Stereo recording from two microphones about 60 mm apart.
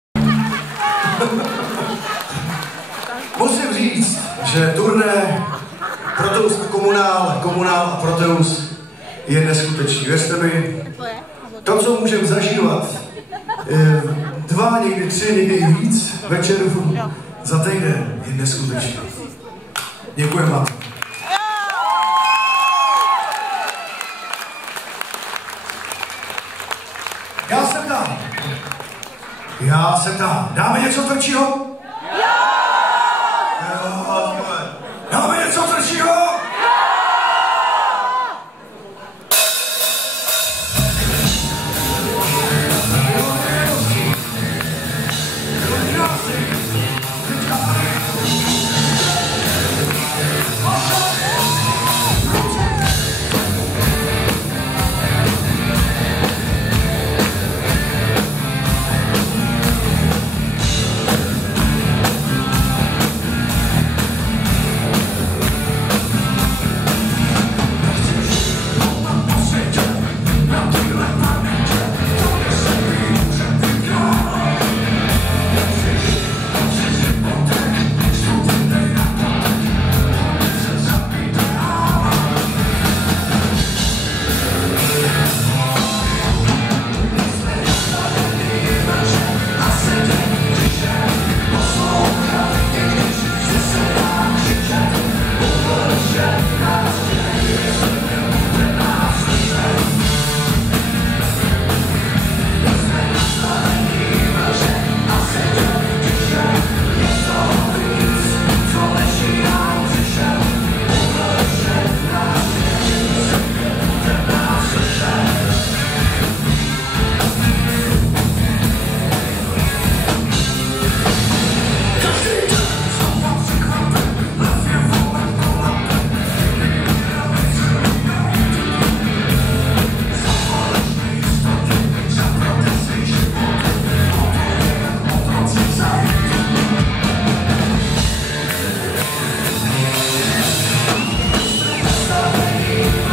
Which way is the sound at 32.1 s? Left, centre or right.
Right.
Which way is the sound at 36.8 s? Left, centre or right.
Right.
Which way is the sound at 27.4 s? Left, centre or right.
Right.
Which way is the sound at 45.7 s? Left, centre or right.
Left.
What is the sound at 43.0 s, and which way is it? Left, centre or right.
Music, left.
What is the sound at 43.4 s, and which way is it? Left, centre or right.
Music, centre.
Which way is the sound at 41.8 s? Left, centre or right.
Centre.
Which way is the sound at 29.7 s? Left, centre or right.
Left.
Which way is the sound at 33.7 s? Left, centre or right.
Left.